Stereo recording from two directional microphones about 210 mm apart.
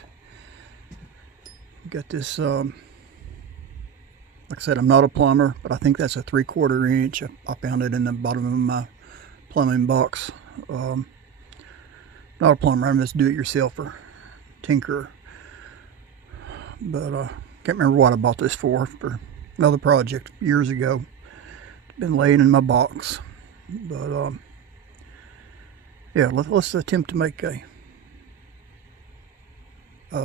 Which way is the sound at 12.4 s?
60° right (ahead or behind).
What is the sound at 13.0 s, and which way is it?
A man's voice, 45° right (ahead or behind).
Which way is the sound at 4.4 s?
55° right (ahead or behind).